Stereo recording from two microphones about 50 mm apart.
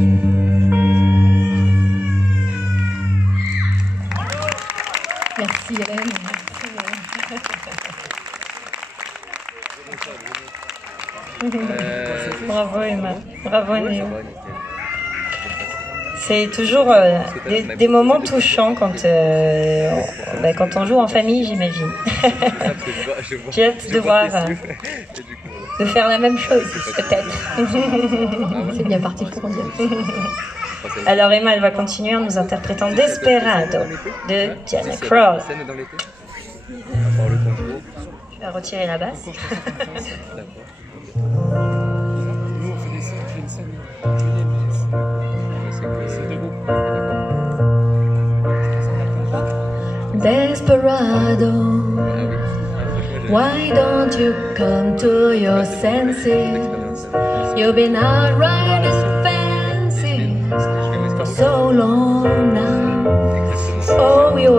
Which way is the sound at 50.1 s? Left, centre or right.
Centre.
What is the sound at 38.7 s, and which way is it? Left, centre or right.
Speech, right.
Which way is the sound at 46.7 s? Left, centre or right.
Centre.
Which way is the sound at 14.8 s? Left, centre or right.
Centre.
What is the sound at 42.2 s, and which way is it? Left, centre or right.
Music, right.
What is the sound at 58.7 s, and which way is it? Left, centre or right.
Music, right.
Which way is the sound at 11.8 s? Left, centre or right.
Right.